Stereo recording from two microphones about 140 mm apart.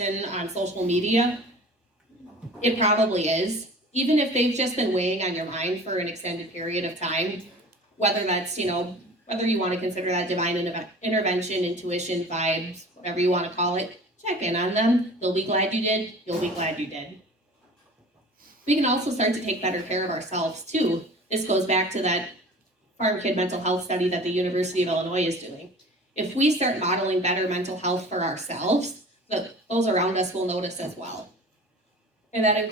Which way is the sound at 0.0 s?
55° right (ahead or behind).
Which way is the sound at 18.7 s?
55° right (ahead or behind).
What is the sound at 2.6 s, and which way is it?
A woman's voice, 55° right (ahead or behind).